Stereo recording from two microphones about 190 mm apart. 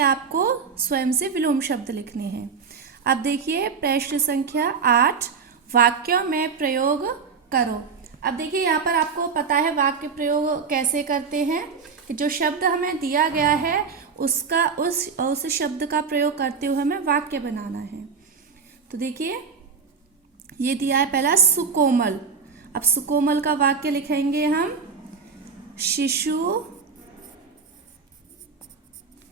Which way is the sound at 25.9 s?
55° right (ahead or behind).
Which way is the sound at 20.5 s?
55° right (ahead or behind).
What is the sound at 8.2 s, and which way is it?
A woman's voice, 50° right (ahead or behind).